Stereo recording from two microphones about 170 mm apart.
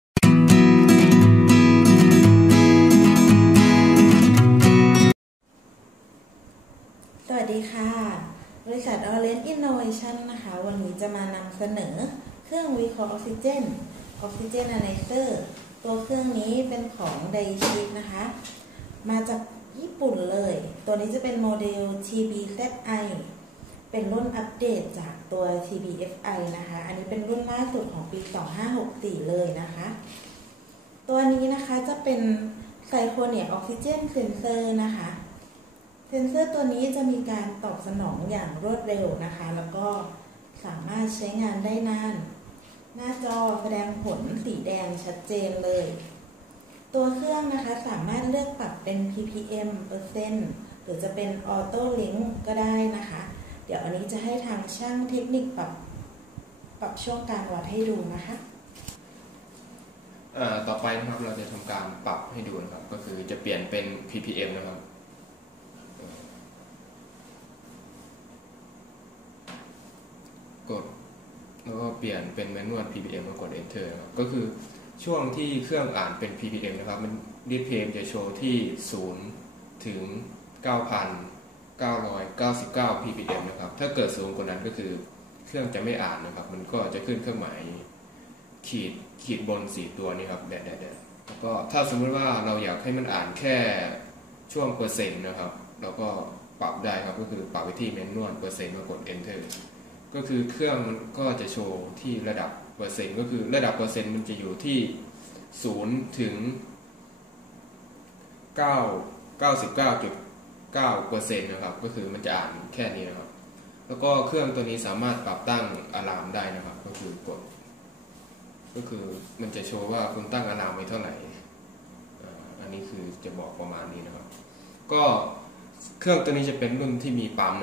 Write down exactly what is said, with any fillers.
สวัสดีค่ะบริษัท Orange Innovation นะคะวันนี้จะมานำเสนอเครื่องวิเคราะห์ออกซิเจน Oxygen Analyzer ตัวเครื่องนี้เป็นของ Daiichi นะคะมาจากญี่ปุ่นเลยตัวนี้จะเป็นโมเดล ที บี แซด ไอ เป็นรุ่นอัปเดตจากตัว ที บี เอฟ ไอ นะคะอันนี้เป็นรุ่นล่าสุดของปีสองห้าหกสี่เลยนะคะตัวนี้นะคะจะเป็นไซโคเนียออกซิเจนเซนเซอร์นะคะเซนเซอร์ตัวนี้จะมีการตอบสนองอย่างรวดเร็วนะคะแล้วก็สามารถใช้งานได้นานหน้าจอแสดงผลสีแดงชัดเจนเลยตัวเครื่องนะคะสามารถเลือกปรับเป็น พี พี เอ็ม เปอร์เซ็นต์หรือจะเป็นออโต้ลิงก์ก็ได้นะคะเดี๋ยวอันนี้จะให้ทางช่างเทคนิคปรับปรับช่วงการวัดให้ดูนะคะอ่าต่อไปนะครับเราจะทำการปรับให้ดูนะครับก็คือจะเปลี่ยนเป็น พี พี เอ็ม นะครับกดแล้วก็เปลี่ยนเป็นแมนนวล พี พี เอ็ม แล้วกด Enter ก็คือช่วงที่เครื่องอ่านเป็น พี พี เอ็ม นะครับมันดิสเพย์จะโชว์ที่ศูนย์ถึง เก้าพันเก้าร้อยเก้าสิบเก้า พี พี เอ็ม นะครับถ้าเกิดสูงกว่านั้นก็คือเครื่องจะไม่อ่านนะครับมันก็จะขึ้นเครื่องหมายขีดขีดบนสี่ตัวนี้ครับแดดแดดแดดแล้วก็ถ้าสมมติว่าเราอยากให้มันอ่านแค่ช่วงเปอร์เซ็นต์นะครับเราก็ปรับได้ครับก็คือปรับไปที่แมนนวลเปอร์เซ็นต์แล้วกด Enterก็คือเครื่องมันก็จะโชว์ที่ระดับเปอร์เซ็นต์ก็คือระดับเปอร์เซ็นต์มันจะอยู่ที่ศูนย์ถึงเก้า เก้าสิบเก้าจุดเก้าเปอร์เซ็นต์นะครับก็คือมันจะอ่านแค่นี้นะครับแล้วก็เครื่องตัวนี้สามารถปรับตั้งอะลามได้นะครับก็คือกดก็คือมันจะโชว์ว่าคุณตั้งอะลามไว้เท่าไหร่อันนี้คือจะบอกประมาณนี้นะครับก็เครื่องตัวนี้จะเป็นรุ่นที่มีปั๊ม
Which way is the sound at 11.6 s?
65° right (ahead or behind).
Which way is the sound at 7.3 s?
60° right (ahead or behind).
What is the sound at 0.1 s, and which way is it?
Music, centre (ahead or behind).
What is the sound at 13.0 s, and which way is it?
A woman's voice, 55° right (ahead or behind).